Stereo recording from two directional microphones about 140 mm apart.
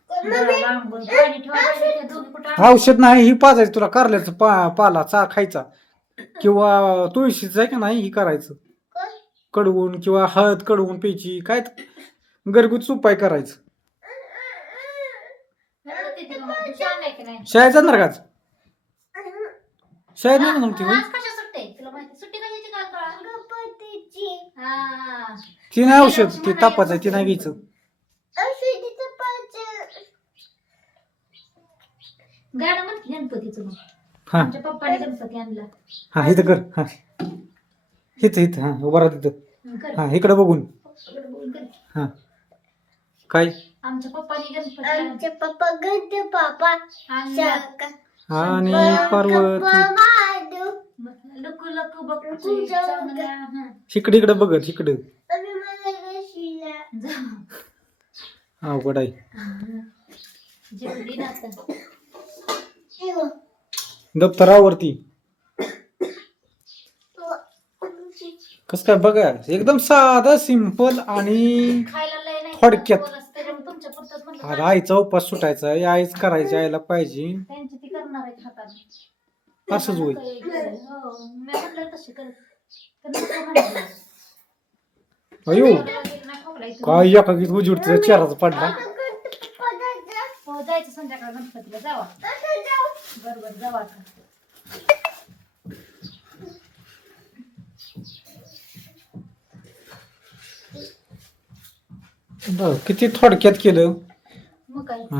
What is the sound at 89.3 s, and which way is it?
Hands, centre (ahead or behind).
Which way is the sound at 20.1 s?
10° right (ahead or behind).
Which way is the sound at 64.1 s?
15° left (ahead or behind).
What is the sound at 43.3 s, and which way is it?
Speech, 5° right (ahead or behind).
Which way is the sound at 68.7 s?
Centre (ahead or behind).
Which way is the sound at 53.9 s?
5° right (ahead or behind).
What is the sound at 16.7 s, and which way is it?
A child's voice, centre (ahead or behind).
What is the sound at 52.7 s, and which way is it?
Child singing, 30° right (ahead or behind).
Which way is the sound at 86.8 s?
5° right (ahead or behind).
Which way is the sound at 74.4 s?
5° right (ahead or behind).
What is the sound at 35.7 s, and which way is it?
Speech, 15° right (ahead or behind).